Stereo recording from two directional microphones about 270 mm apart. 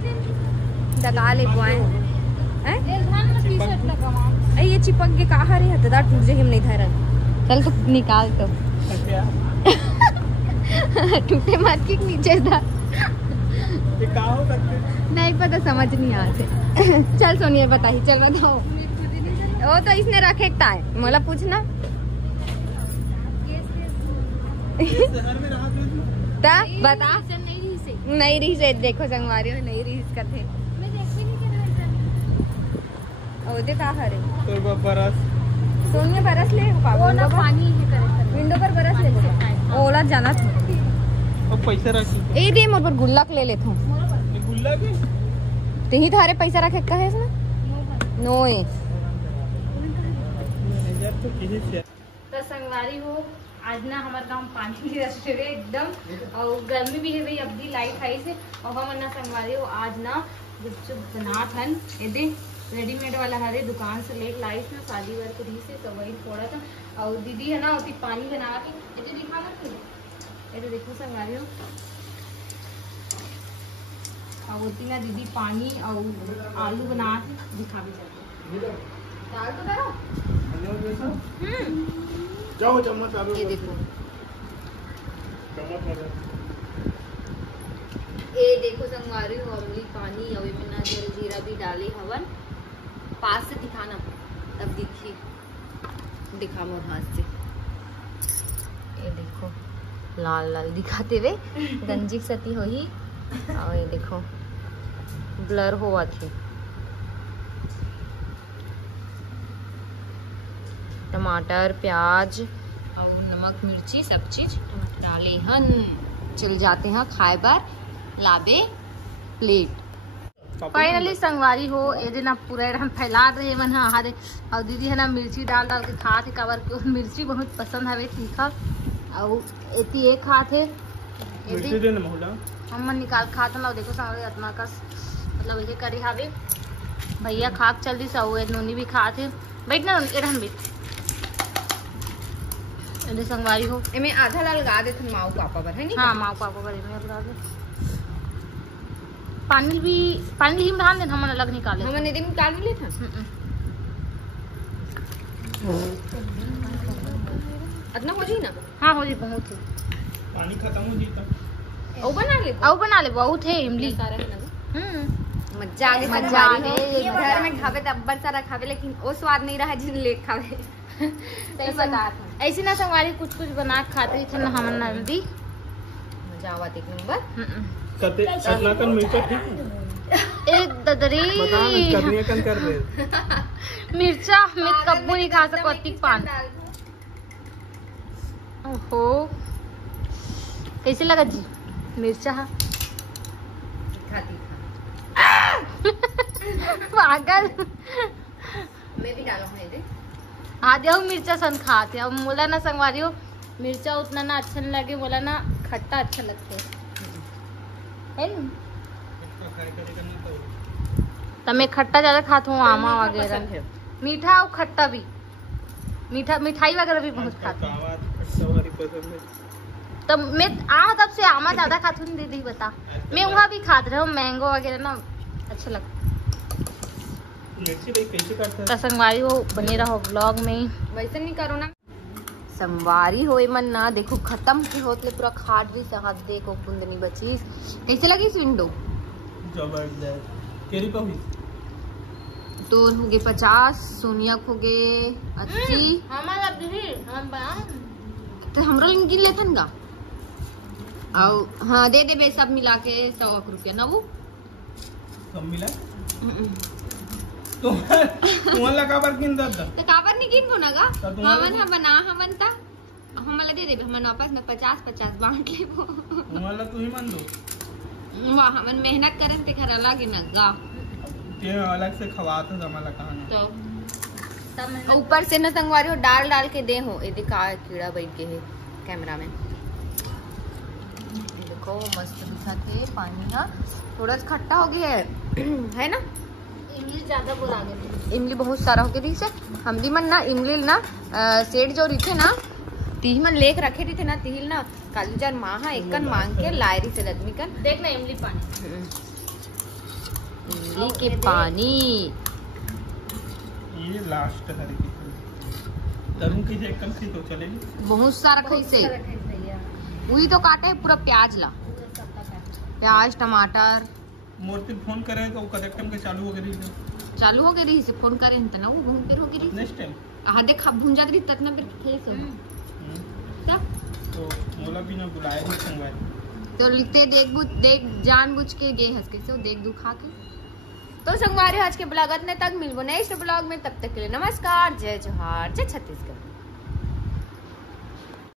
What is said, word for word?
दगाले बुआए हैं ये चिपक के कहा रे हतदा टूट जाए हम नहीं धरन चल तो निकाल तो टूटे मार के नीचे था नहीं पता समझ नहीं आते चल सोनिया बताइए चल बताओ वो तो इसने रखे है मोला पूछना ता बता नहीं रही से देखो संगवारी हो नहीं रही इसका थे ओदे का हरे तोर बरस सोनिया बरस ले वो ना पानी है करे विंडो पर बरस ले ओला जाना था अब पैसा रखी ए दे मोर पर गुल्लक ले लेत हूं गुल्लक ते ही थारे पैसा रखे का है इसमें नो है तो संगवारी हो आज ना हमारे गांव पानी की रेस्टोरेंट एकदम और गर्मी भी है भाई अब दी लाइट आई से और हम ना संगवारी हो आज ना गुपचुप बना थन एदे रेडीमेड वाला हरे दुकान से लेट लाइट में शादी वर्क दी से तो वही थोड़ा था और दीदी है ना उसी पानी बना के ये दिखा मत ये तो देखो संगवारी हो और होती ना दीदी पानी और आलू बना के दिखा भी चलते दाल तो करो हम्म जाओ चम्मच आलू ये देखो चम्मच आलू ये देखो संगवारी हो अमली पानी और ये बिना जल जीरा भी डाली हवन पास से दिखाना तब दिखी दिखा मोर हाथ से ये देखो लाल लाल दिखाते हुए गंजी सती हो ही और ये देखो ब्लर हुआ थी टमाटर प्याज और नमक मिर्ची सब चीज डाले हन चल जाते हैं खाए बार लाबे प्लेट फाइनली संगवारी हो ये दिन पूरा हम फैला रहे मन हरे और दीदी है ना मिर्ची डाल डाल के खा थे काबर के मिर्ची बहुत पसंद हवे तीखा और एती एक खाते मिर्ची दे न मोला हम निकाल खात ना देखो संगवारी इतना का मतलब ये करे हवे भैया खाक जल्दी से हुए नोनी भी खा थे बैठ ना ये हम बैठ ये संगवारी हो एमे आधा लाल गा दे माऊ पापा पर है नी हां माऊ पापा पर एमे लगा दे पानी भी पानी ही धान दे हम अलग निकाले हम ने दिन निकाल ले था इतना हो जी ना हां हो जी बहुत है पानी खत्म हो जीता ओ बना ले ओ बना ले बहुत है इमली सारा है ना हम मजा आ गई मजा आ गई घर में खावे त अब्बर सारा खावे लेकिन वो स्वाद नहीं रहा जिन ले खावे सही बता ऐसी ना संगवारी कुछ कुछ बना खाते थे ना हम नंदी मजा आवत एक नंबर कते कतना कन मिर्चा ठीक एक ददरी बता कतनी कन कर रहे मिर्चा मैं कब्बू नहीं खा सकती पान ओहो कैसे लगा जी मिर्चा? पागल मैं भी डालो दे आधे हो मिर्चा सन खाते अब बोला ना संगवारी हो मिर्चा उतना ना अच्छा नहीं लगे, बोला ना खट्टा अच्छा लगते है न? तमें खट्टा ज्यादा खाते हो आमा वगैरह मीठा और खट्टा भी मीठा मिठाई वगैरह भी बहुत खाते हैं। तब मैं आ तब से आमा ज्यादा खाती हूँ दीदी बता मैं वहाँ भी खाते रहा हूँ मैंगो वगैरह ना अच्छा लगता। संगवारी हो बने रहो ब्लॉग में वैसे नहीं करो ना संगवारी हो मन ना देखो खत्म के होते पूरा खाट भी सहत देखो कुंदनी बची कैसे लगी इस विंडो जबरदस्त केरी का हुई तो हो गए पचास सोनिया हो गए अस्सी हमारा तो हमरा गिन लेथन का और हाँ दे दे बे सब मिला के सौ रुपया ना वो सब मिला तो तुम्हारा काबर गिन ददा तो काबर नहीं गिन कोना का हमन हम बना हमन ता हमला दे दे हमन वापस में पचास पचास बांट लेबो हमला तू ही मान दो हमन मेहनत करन ते घर अलग न गा ते अलग से खवात हमला कहां तो तब ऊपर से न संगवारी हो डाल डाल के दे हो ए देखा कीड़ा बैठ के है कैमरा में देखो मस्त दिखा के पानी ना थोड़ा खट्टा हो गया है है ना इमली ज्यादा बुला गए इमली बहुत सारा हो गया से हम दी मन ना इमली ना सेठ जो रही थे ना तीह मन लेक रखे थे ना तिहिल ना काली जार माहा एकन मांग के लायरी से आदमी कन देखना इमली पानी इमली के पानी ये लास्ट हरी तरुण की जे कल से तो चलेगी बहुत सारा खइसे वही तो काटे पूरा प्याज ला प्याज टमाटर मूर्ति फोन करे तो करेक्ट टाइम के चालू हो गई चालू हो गई से फोन करे त ना वो घूम फिर हो गई नेक्स्ट टाइम आ देख भुंजा दी तक ना फिर खेस हो तो मोला भी ना बुलाए नहीं संगवारी तो लिखते देख बुझ देख जानबूझ के गे हंस के से देख दुखा के तो संगवारी आज के ब्लॉग इतने तक मिलबो नेक्स्ट ब्लॉग में तब तक के लिए नमस्कार जय जोहार जय छत्तीसगढ़।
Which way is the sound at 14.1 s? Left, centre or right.
Centre.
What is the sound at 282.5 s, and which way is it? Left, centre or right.
A woman's voice, centre.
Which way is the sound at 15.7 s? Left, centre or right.
Centre.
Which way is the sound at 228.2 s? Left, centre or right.
Centre.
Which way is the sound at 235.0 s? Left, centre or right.
Centre.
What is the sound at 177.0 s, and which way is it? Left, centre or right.
A woman's voice, centre.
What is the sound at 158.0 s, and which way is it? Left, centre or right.
A woman's voice, centre.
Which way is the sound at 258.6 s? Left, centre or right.
Left.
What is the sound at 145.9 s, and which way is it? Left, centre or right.
A woman's voice, centre.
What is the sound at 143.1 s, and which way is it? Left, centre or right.
A woman's voice, centre.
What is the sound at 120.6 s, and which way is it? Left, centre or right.
A woman's voice, centre.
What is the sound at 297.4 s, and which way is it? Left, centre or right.
A woman's voice, left.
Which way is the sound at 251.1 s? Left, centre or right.
Centre.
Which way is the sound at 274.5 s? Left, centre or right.
Centre.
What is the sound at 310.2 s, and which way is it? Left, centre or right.
Speech, centre.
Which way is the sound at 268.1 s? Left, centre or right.
Right.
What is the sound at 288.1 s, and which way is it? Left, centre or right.
A woman's voice, centre.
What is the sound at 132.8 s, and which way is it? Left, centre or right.
Speech, centre.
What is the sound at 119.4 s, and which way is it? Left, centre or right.
A woman's voice, centre.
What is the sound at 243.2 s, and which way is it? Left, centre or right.
A woman's voice, centre.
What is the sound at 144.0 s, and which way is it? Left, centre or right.
A woman's voice, left.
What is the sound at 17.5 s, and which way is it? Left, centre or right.
A woman's voice, centre.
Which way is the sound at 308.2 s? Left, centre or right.
Centre.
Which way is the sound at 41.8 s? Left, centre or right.
Centre.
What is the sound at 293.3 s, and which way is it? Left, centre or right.
A woman's voice, centre.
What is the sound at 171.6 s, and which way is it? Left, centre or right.
A woman's voice, centre.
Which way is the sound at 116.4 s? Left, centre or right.
Centre.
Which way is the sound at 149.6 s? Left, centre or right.
Centre.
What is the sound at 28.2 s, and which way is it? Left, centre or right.
Speech, centre.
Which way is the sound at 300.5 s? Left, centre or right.
Centre.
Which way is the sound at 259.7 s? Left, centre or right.
Centre.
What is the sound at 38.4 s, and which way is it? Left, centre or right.
Speech, centre.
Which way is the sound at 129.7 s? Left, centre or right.
Centre.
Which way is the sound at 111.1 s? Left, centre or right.
Centre.